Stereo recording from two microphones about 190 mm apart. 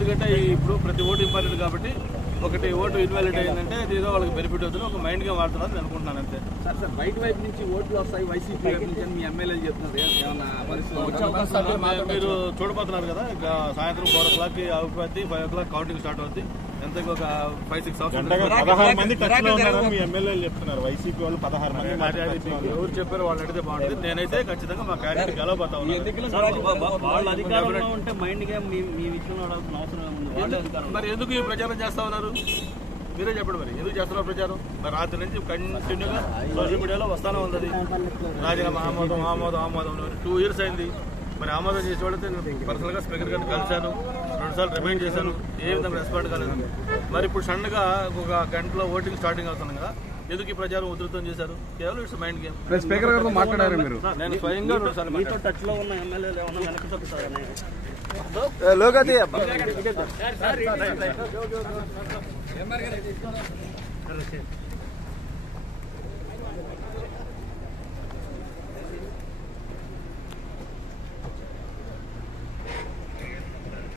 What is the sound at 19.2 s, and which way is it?
A man's voice, 45° left (ahead or behind).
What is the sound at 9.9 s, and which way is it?
Speech, 10° right (ahead or behind).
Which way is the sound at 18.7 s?
40° right (ahead or behind).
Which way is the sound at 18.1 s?
35° right (ahead or behind).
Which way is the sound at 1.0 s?
Centre (ahead or behind).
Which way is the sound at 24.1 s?
Centre (ahead or behind).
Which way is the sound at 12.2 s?
Centre (ahead or behind).